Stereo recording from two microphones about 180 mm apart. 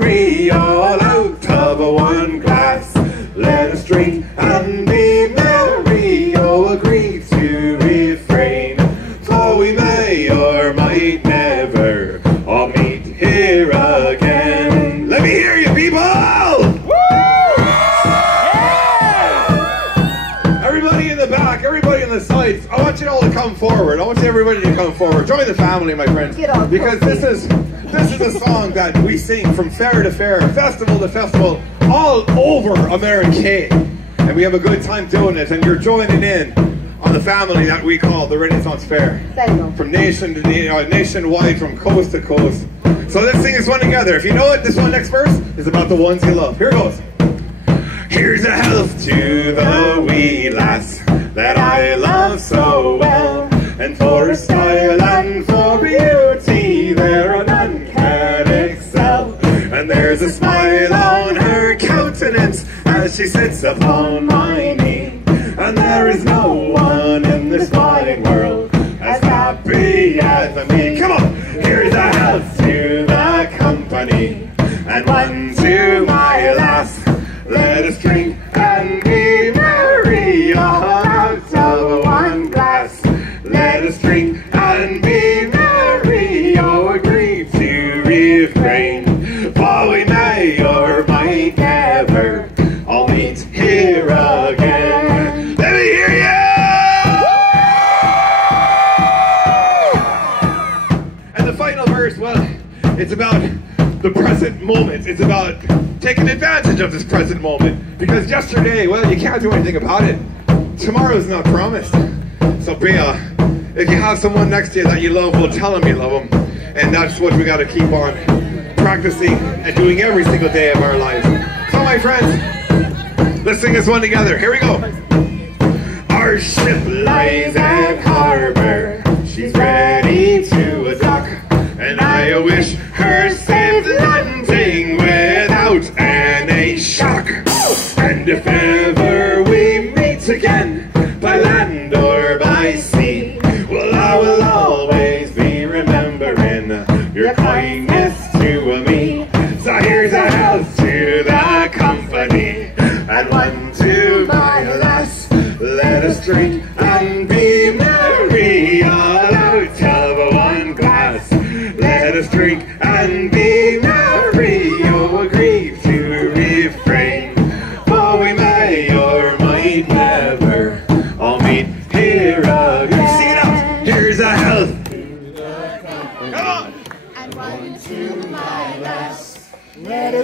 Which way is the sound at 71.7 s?
40° left (ahead or behind).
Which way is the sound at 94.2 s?
45° left (ahead or behind).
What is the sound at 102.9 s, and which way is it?
Music, 5° right (ahead or behind).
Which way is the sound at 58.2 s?
10° right (ahead or behind).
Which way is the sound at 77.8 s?
55° left (ahead or behind).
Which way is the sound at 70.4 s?
15° right (ahead or behind).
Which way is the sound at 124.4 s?
5° right (ahead or behind).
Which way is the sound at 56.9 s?
40° left (ahead or behind).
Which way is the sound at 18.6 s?
45° left (ahead or behind).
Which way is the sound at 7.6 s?
15° right (ahead or behind).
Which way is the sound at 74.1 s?
10° right (ahead or behind).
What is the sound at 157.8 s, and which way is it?
Music, 35° left (ahead or behind).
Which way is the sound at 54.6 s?
15° right (ahead or behind).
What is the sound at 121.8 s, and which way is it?
Speech, 45° left (ahead or behind).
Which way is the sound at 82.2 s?
55° left (ahead or behind).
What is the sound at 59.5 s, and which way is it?
Music, 10° right (ahead or behind).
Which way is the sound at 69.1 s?
30° left (ahead or behind).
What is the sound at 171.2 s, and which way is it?
Music, 10° left (ahead or behind).